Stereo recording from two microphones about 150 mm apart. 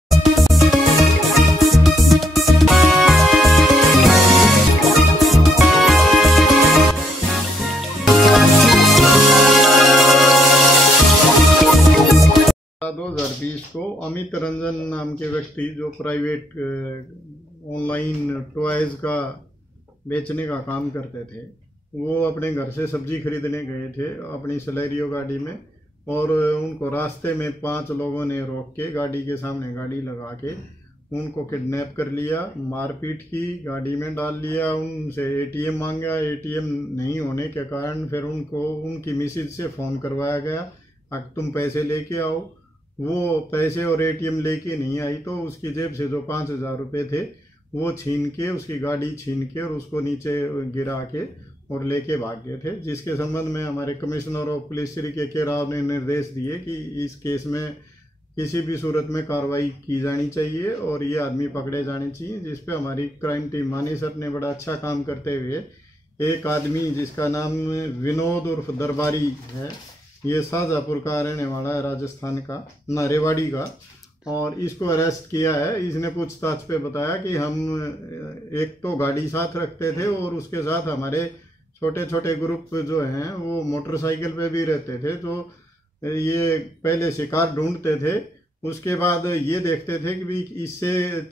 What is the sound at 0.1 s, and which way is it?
Music, centre (ahead or behind).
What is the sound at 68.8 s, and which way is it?
Speech, 20° left (ahead or behind).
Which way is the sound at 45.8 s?
20° left (ahead or behind).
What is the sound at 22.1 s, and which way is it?
Speech, 15° left (ahead or behind).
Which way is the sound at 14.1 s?
10° left (ahead or behind).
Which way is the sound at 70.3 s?
20° left (ahead or behind).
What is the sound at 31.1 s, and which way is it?
Speech, 15° left (ahead or behind).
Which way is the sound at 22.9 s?
15° left (ahead or behind).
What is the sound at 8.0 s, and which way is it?
Music, centre (ahead or behind).